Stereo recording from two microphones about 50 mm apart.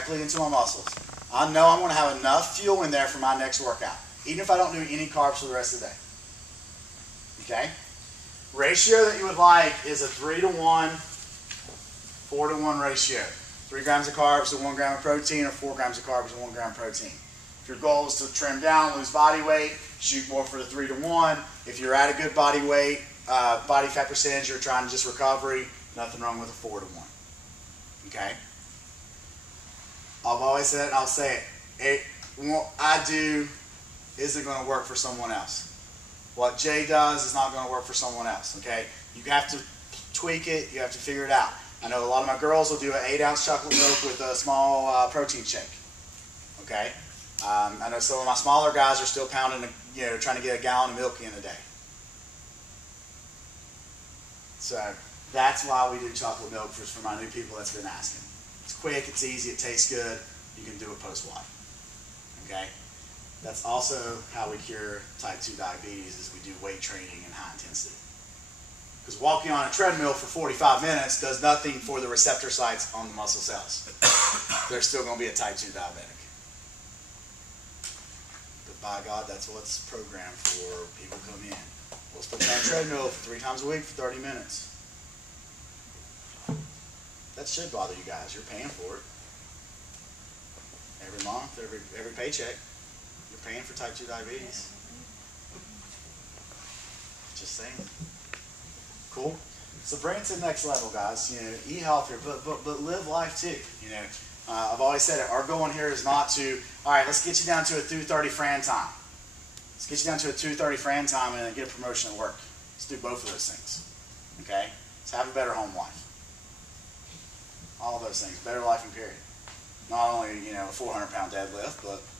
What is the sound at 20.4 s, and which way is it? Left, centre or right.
Speech, centre.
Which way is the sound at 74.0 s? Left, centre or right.
Right.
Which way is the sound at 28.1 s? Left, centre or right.
Centre.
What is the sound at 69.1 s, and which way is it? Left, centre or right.
Speech, centre.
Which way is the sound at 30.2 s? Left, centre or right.
Centre.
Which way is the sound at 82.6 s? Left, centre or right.
Centre.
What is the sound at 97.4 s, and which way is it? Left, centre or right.
Speech, centre.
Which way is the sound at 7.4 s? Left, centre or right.
Centre.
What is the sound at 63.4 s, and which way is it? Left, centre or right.
Speech, centre.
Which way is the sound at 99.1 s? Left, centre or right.
Centre.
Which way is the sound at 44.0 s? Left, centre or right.
Centre.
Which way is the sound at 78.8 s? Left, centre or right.
Centre.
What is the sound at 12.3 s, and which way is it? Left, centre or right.
Speech, centre.